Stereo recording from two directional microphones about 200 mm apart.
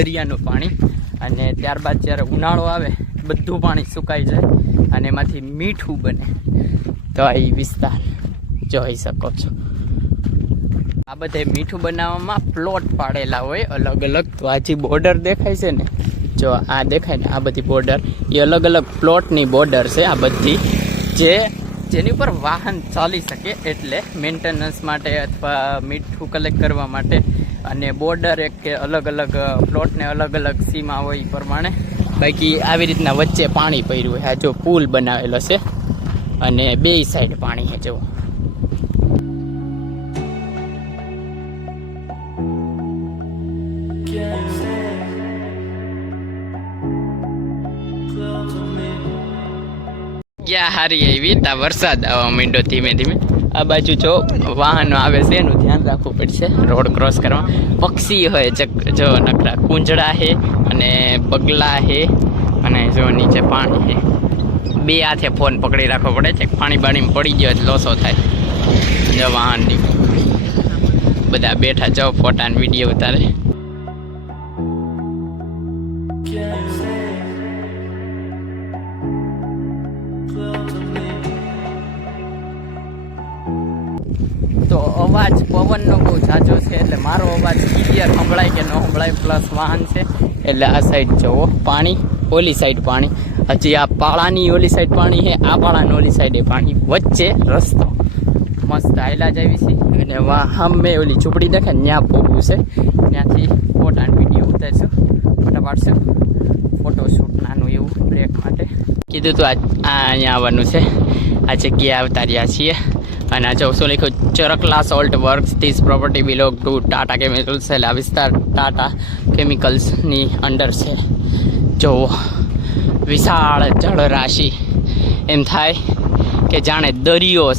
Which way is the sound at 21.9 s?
Centre (ahead or behind).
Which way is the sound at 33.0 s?
10° right (ahead or behind).